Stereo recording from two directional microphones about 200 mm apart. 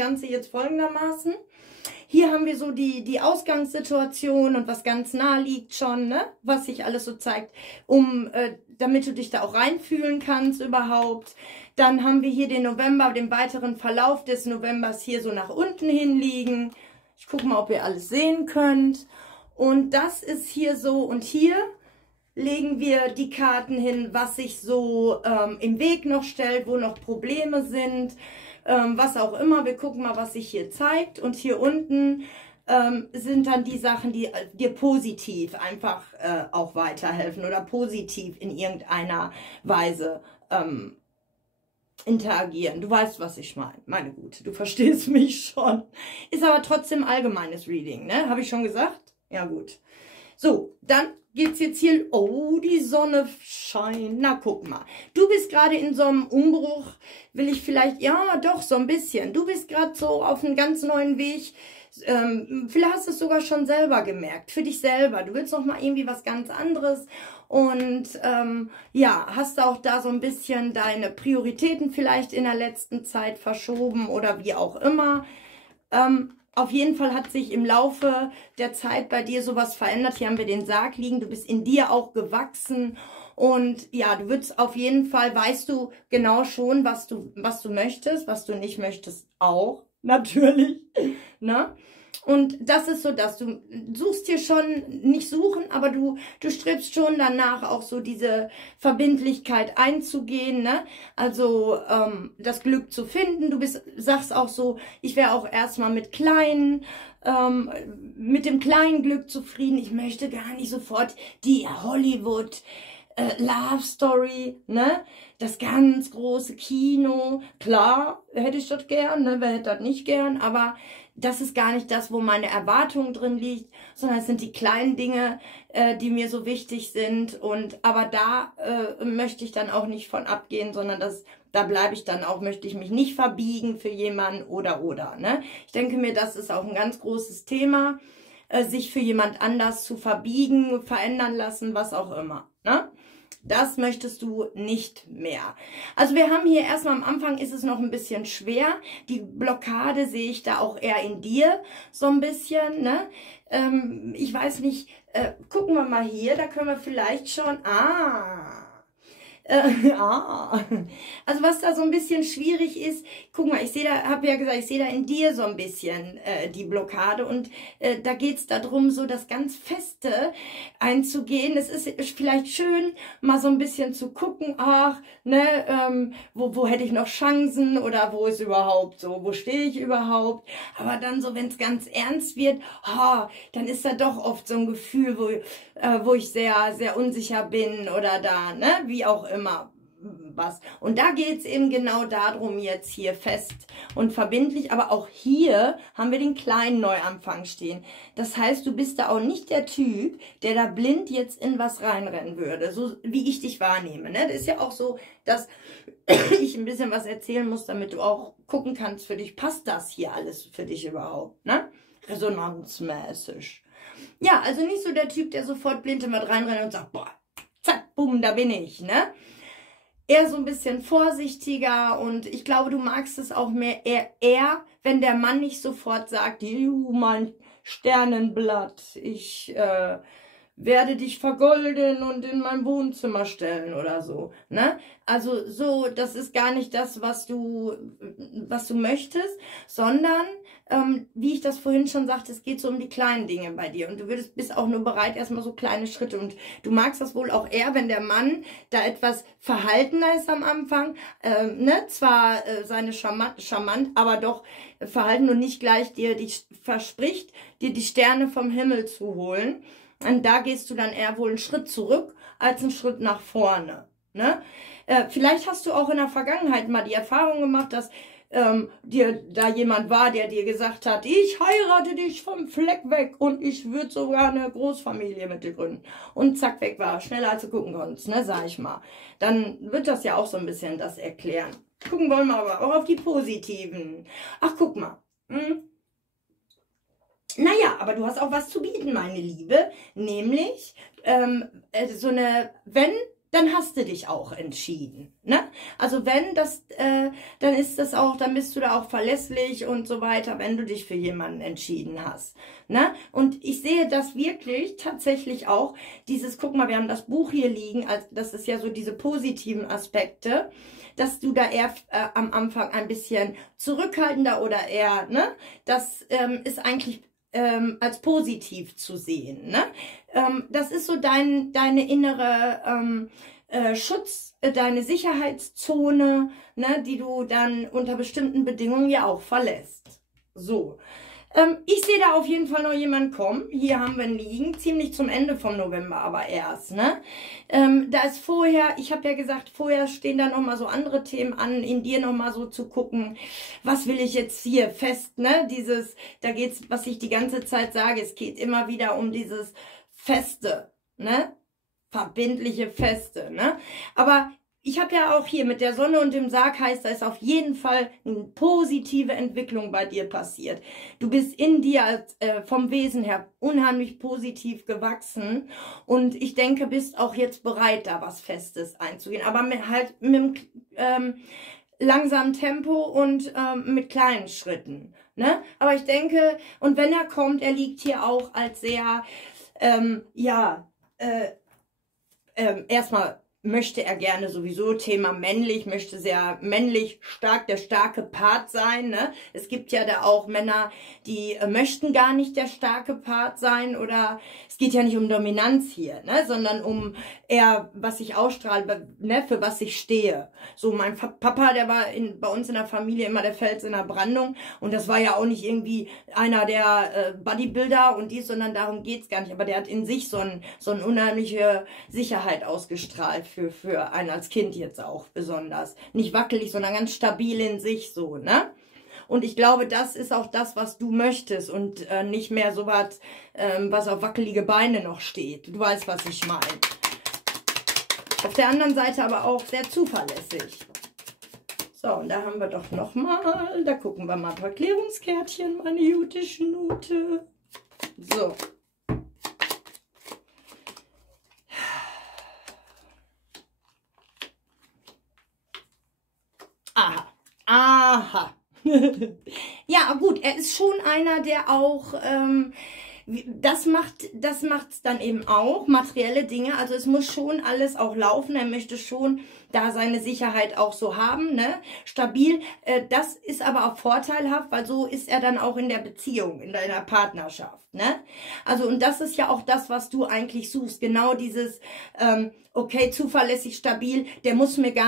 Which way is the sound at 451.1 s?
40° right (ahead or behind).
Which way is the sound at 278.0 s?
25° right (ahead or behind).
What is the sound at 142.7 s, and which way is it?
Speech, 30° right (ahead or behind).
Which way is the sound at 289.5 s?
35° right (ahead or behind).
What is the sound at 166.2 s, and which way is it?
Speech, 35° right (ahead or behind).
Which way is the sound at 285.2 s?
45° right (ahead or behind).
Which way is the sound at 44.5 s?
40° right (ahead or behind).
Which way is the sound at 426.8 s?
15° right (ahead or behind).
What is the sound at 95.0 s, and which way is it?
A woman's voice, 40° right (ahead or behind).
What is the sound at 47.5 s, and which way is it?
Speech, 30° right (ahead or behind).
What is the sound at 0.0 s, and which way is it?
Speech, 40° right (ahead or behind).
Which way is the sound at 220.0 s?
35° right (ahead or behind).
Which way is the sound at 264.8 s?
35° right (ahead or behind).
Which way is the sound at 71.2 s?
35° right (ahead or behind).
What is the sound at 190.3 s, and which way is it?
Speech, 35° right (ahead or behind).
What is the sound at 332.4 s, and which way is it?
Speech, 30° right (ahead or behind).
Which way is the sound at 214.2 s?
40° right (ahead or behind).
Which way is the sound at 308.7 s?
35° right (ahead or behind).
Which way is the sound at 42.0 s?
30° right (ahead or behind).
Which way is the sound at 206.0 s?
35° right (ahead or behind).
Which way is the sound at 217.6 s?
30° right (ahead or behind).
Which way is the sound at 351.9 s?
30° right (ahead or behind).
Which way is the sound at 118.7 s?
25° right (ahead or behind).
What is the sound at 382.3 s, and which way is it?
Speech, 30° right (ahead or behind).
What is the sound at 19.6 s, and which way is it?
Speech, 45° right (ahead or behind).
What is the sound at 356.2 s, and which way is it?
Speech, 35° right (ahead or behind).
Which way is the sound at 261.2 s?
40° right (ahead or behind).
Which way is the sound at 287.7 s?
35° right (ahead or behind).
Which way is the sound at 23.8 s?
40° right (ahead or behind).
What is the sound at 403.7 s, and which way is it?
Speech, 30° right (ahead or behind).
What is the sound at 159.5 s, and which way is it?
Speech, 35° right (ahead or behind).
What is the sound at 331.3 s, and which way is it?
A woman's voice, 30° right (ahead or behind).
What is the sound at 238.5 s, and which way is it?
Speech, 30° right (ahead or behind).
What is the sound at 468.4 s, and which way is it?
A woman's voice, 35° right (ahead or behind).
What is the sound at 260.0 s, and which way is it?
Speech, 35° right (ahead or behind).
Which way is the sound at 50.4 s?
45° right (ahead or behind).